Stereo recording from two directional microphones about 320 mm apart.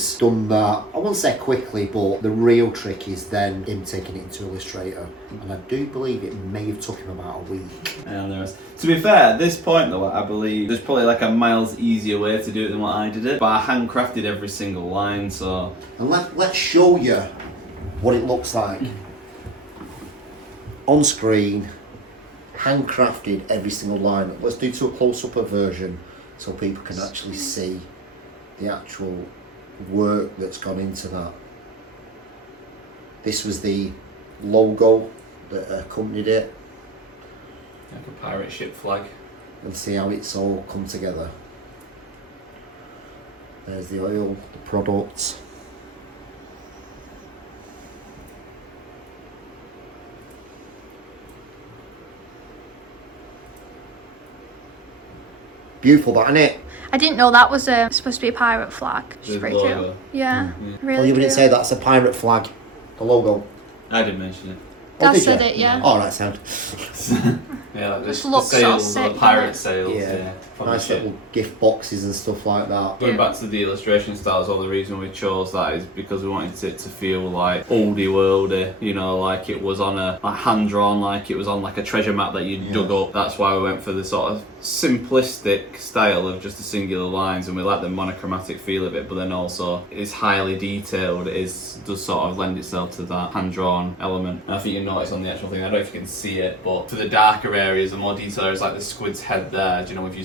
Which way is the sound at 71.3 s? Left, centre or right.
Right.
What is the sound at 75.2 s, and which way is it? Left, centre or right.
Speech, centre.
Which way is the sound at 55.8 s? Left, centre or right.
Right.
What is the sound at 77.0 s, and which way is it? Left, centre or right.
Speech, centre.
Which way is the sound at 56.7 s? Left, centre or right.
Centre.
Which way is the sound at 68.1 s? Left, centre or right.
Centre.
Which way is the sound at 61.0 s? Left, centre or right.
Right.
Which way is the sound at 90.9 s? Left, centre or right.
Centre.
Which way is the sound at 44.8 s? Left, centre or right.
Right.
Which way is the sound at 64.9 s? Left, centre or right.
Centre.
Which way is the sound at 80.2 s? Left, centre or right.
Centre.